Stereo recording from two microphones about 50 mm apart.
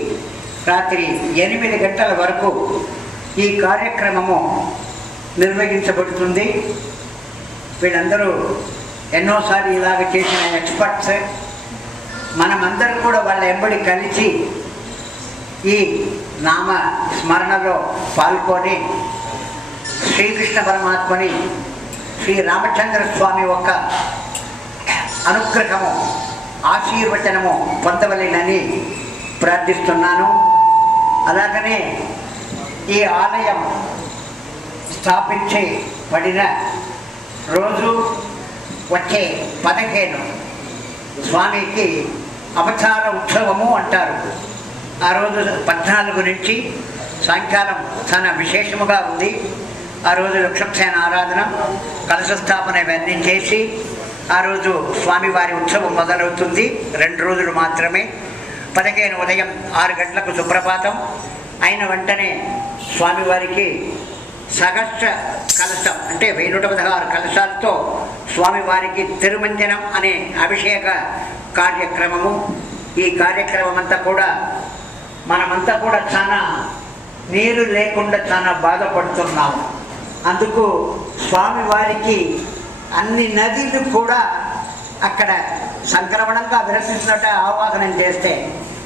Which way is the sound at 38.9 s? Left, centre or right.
Centre.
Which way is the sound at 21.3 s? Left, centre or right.
Centre.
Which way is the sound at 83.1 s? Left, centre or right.
Right.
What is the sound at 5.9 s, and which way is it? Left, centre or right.
Speech, centre.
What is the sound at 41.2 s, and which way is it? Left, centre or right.
A man's voice, right.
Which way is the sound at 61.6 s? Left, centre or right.
Left.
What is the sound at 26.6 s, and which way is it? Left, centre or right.
A man's voice, right.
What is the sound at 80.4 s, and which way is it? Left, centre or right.
A man's voice, right.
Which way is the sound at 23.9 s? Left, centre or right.
Centre.